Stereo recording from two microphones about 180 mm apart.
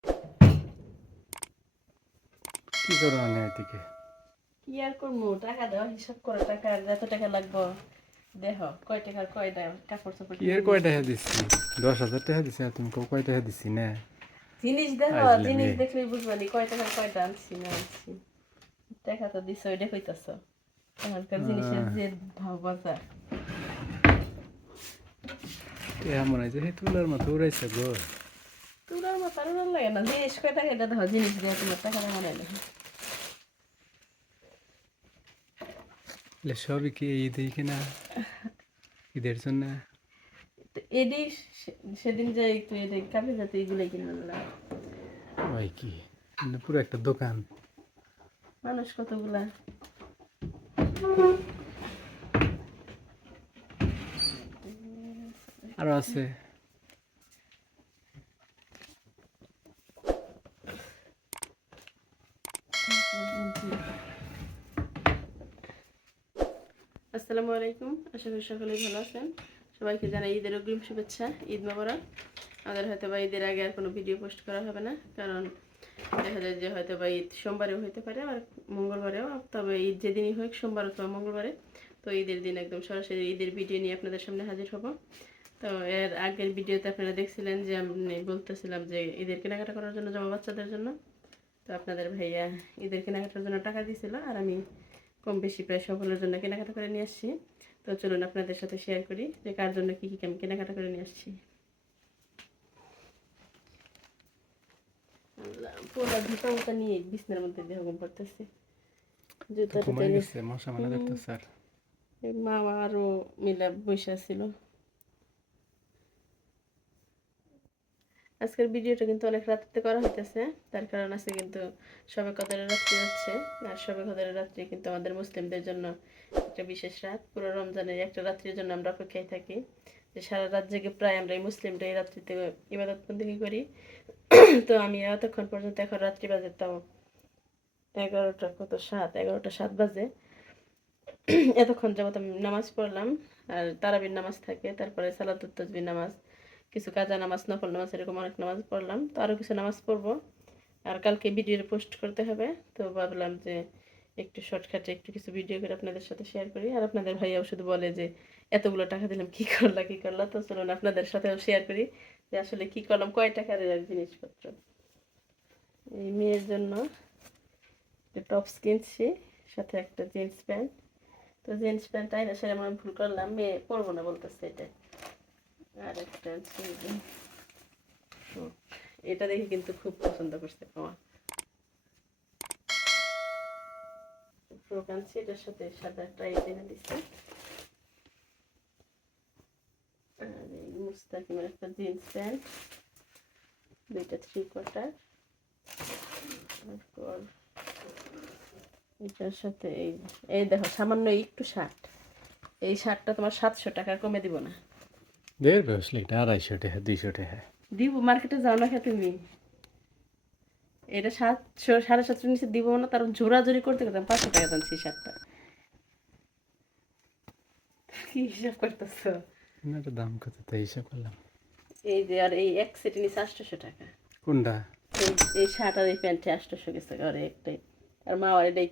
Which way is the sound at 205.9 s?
30° left (ahead or behind).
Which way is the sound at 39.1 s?
5° left (ahead or behind).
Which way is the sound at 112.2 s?
55° left (ahead or behind).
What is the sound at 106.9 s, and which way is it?
Speech, 45° left (ahead or behind).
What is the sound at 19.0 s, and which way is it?
Speech, 30° left (ahead or behind).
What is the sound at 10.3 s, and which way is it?
Speech, centre (ahead or behind).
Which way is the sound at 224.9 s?
Centre (ahead or behind).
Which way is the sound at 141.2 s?
Centre (ahead or behind).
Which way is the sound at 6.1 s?
10° left (ahead or behind).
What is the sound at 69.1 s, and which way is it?
Speech, 5° left (ahead or behind).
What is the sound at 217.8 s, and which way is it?
Speech, 5° left (ahead or behind).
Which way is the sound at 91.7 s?
10° left (ahead or behind).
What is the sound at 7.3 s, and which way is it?
Speech, 25° left (ahead or behind).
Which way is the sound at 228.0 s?
30° right (ahead or behind).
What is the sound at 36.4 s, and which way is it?
Speech, centre (ahead or behind).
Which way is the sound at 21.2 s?
20° left (ahead or behind).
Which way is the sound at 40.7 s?
25° left (ahead or behind).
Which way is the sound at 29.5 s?
35° left (ahead or behind).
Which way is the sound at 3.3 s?
15° right (ahead or behind).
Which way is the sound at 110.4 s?
10° right (ahead or behind).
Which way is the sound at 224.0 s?
15° left (ahead or behind).